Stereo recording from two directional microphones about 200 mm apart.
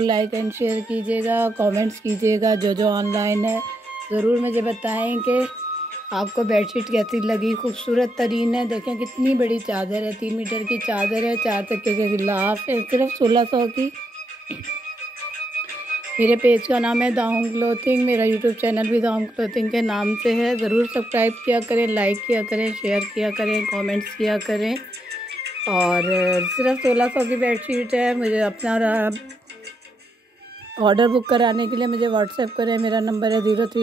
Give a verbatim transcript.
Like and share कीजिएगा, comments कीजिएगा। जो जो ऑनलाइन है ज़रूर मुझे बताएं कि आपको बेडशीट कैसी लगी। खूबसूरत तरीन है, देखें कितनी बड़ी चादर है, तीन मीटर की चादर है, चार तकिए के गिलाफ है, सिर्फ सोलह सौ की। मेरे पेज का नाम है दाहूम क्लोथिंग, मेरा यूट्यूब चैनल भी दाहूम क्लोथिंग के नाम से है। ज़रूर सब्सक्राइब किया करें, लाइक किया करें, शेयर किया करें, कमेंट्स किया करें। और सिर्फ सोलह सौ की बेडशीट है। मुझे अपना ऑर्डर बुक कराने के लिए मुझे व्हाट्सएप करें, मेरा नंबर है ज़ीरो थ्री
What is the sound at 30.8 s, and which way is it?
A woman's voice, 25° right (ahead or behind).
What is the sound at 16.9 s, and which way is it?
Speech, 5° right (ahead or behind).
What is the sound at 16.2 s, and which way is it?
Music, 10° right (ahead or behind).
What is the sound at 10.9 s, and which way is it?
Music, 5° right (ahead or behind).